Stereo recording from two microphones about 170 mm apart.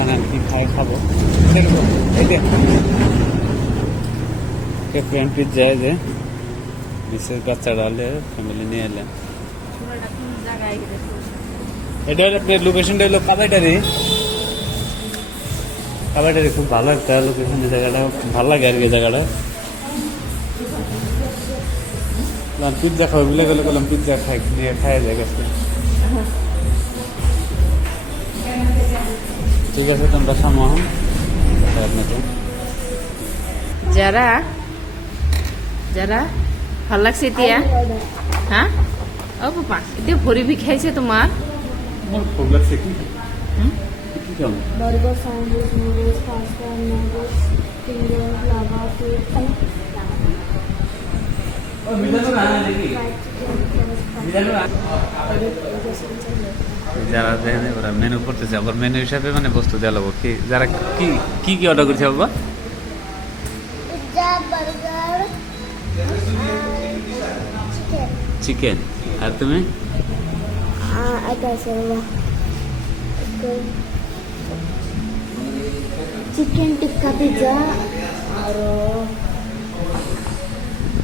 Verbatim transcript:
কি খাই খাবো দেখবো। এই যে ফ্রেন্ড পিস যায় যে বিশেষ বাচ্চা ডালে ফ্যামিলি নিয়ে এলেন। এটা আপনার লোকেশনটা হলো কাবাইটারি। কাবাইটারি খুব ভালো একটা লোকেশন, জায়গাটা ভালো লাগে আর কি জায়গাটা। পিৎজা খাবো বলে গেলে বললাম পিৎজা খাই নিয়ে খাই যায় গেছে। ঠিক আছে তোমরা সামো আপনাকে যারা যারা ভাল লাগছে এতিয়া হ্যাঁ ও বাবা এতিয়া ভৰি বিষাইছে তোমাৰ? মোৰ খুব লাগছে কি কি কাম burger sandwich noodles pasta noodles finger lava cake ও মিলানো না নাকি মিলানো যারা দেখেন ওরা মেনু করতেছে আবার মেনু হিসাবে মানে বস্তু দেওয়া লাগবো কি যারা কি কি কি অর্ডার করছে বাবা? চিকেন। আর তুমি? চিকেন টিক্কা পিজ্জা আর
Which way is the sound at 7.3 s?
45° left (ahead or behind).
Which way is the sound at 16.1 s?
60° left (ahead or behind).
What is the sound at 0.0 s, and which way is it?
Vehicle, 60° left (ahead or behind).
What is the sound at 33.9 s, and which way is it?
Speech, centre (ahead or behind).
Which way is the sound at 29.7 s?
30° left (ahead or behind).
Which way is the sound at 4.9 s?
50° left (ahead or behind).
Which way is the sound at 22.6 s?
30° left (ahead or behind).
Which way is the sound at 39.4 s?
Centre (ahead or behind).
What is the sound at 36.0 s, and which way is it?
Speech, centre (ahead or behind).